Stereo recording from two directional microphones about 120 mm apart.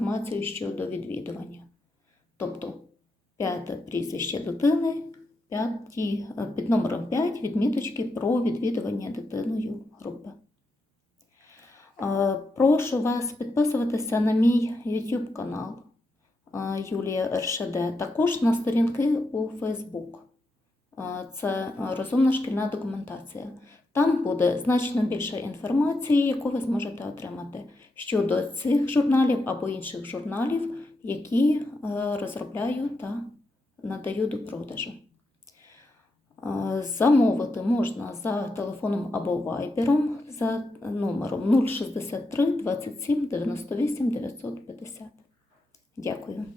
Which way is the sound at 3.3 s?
25° left (ahead or behind).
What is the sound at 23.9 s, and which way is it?
A woman's voice, 20° left (ahead or behind).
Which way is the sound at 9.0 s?
30° right (ahead or behind).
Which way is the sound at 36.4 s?
20° left (ahead or behind).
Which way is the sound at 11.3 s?
25° left (ahead or behind).